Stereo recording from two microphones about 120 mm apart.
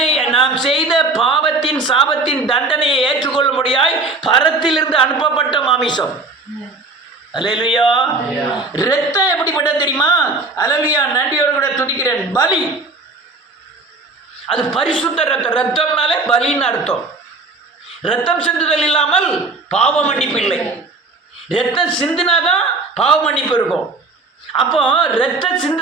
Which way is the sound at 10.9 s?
25° left (ahead or behind).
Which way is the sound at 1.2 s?
45° left (ahead or behind).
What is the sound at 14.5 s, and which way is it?
A man's voice, 5° left (ahead or behind).